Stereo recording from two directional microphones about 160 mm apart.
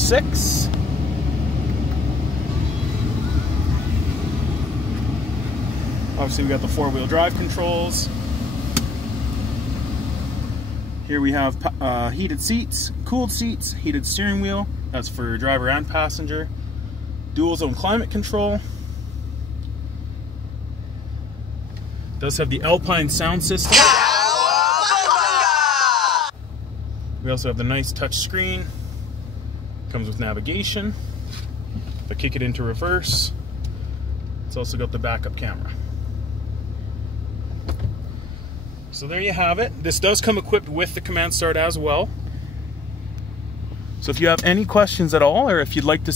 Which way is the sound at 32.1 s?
40° right (ahead or behind).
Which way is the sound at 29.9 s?
30° right (ahead or behind).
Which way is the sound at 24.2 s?
25° right (ahead or behind).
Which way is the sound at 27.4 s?
30° right (ahead or behind).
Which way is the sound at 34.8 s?
30° right (ahead or behind).